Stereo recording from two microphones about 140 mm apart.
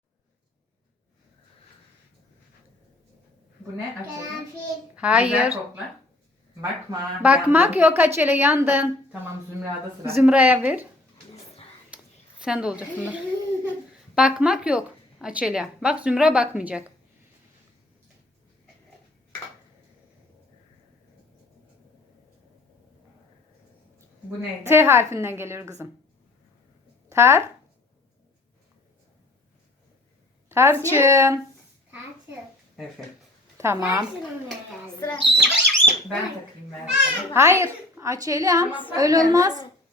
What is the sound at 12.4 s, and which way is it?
A woman's voice, 5° right (ahead or behind).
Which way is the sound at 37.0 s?
20° right (ahead or behind).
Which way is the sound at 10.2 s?
10° right (ahead or behind).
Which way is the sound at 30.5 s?
20° right (ahead or behind).